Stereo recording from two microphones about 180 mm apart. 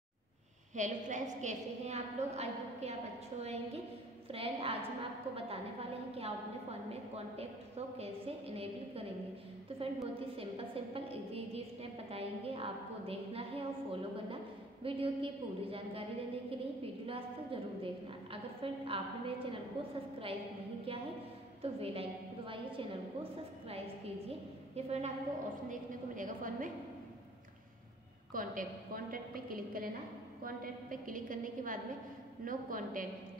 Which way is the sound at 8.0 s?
35° right (ahead or behind).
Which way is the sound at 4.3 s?
30° right (ahead or behind).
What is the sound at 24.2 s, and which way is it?
A woman's voice, 35° right (ahead or behind).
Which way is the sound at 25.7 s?
50° right (ahead or behind).